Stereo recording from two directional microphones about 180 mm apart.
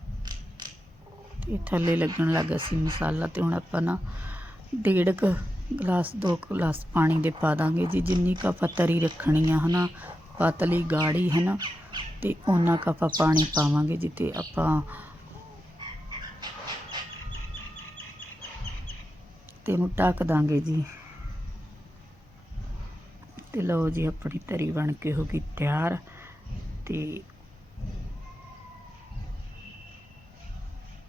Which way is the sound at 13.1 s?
20° right (ahead or behind).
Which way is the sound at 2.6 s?
30° right (ahead or behind).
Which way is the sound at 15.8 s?
25° right (ahead or behind).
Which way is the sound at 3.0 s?
10° right (ahead or behind).